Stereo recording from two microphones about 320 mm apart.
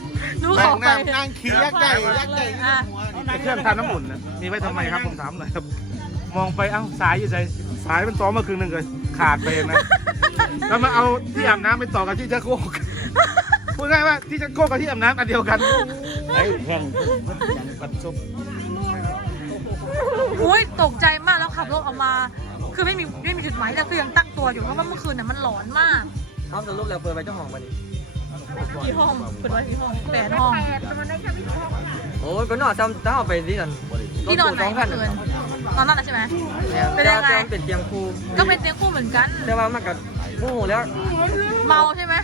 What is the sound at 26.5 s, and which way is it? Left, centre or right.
Speech, centre.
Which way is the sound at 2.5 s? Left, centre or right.
Left.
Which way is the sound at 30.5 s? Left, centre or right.
Right.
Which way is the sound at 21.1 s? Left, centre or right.
Centre.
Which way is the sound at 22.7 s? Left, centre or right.
Centre.